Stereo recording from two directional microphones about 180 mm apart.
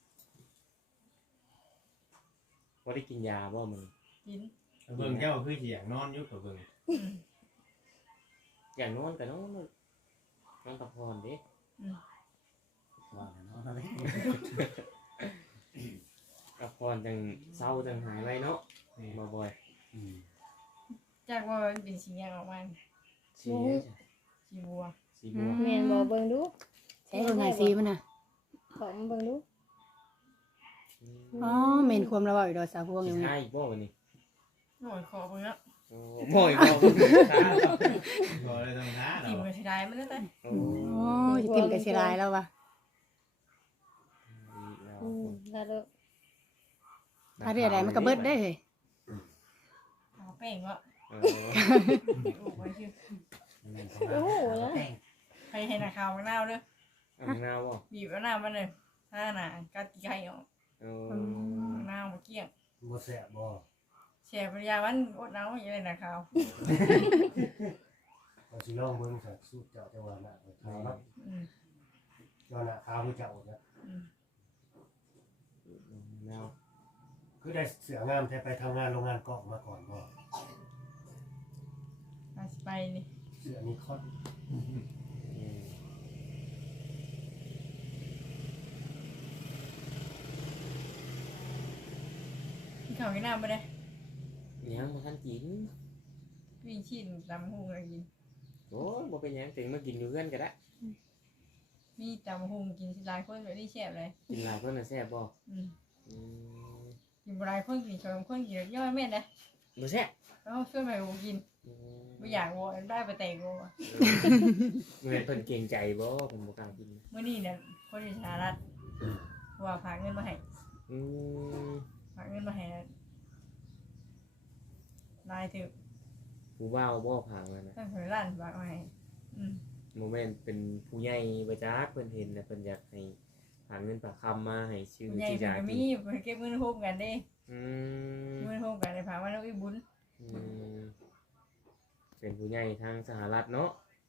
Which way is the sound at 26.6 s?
5° right (ahead or behind).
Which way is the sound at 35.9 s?
65° left (ahead or behind).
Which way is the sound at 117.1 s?
5° left (ahead or behind).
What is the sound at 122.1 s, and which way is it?
Speech, centre (ahead or behind).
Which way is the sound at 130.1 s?
80° left.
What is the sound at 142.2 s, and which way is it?
Speech, 80° left.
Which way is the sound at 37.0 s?
Centre (ahead or behind).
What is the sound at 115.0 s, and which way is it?
Speech, 65° left (ahead or behind).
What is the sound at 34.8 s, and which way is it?
Speech, centre (ahead or behind).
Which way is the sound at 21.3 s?
Centre (ahead or behind).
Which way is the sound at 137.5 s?
75° left (ahead or behind).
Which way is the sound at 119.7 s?
Centre (ahead or behind).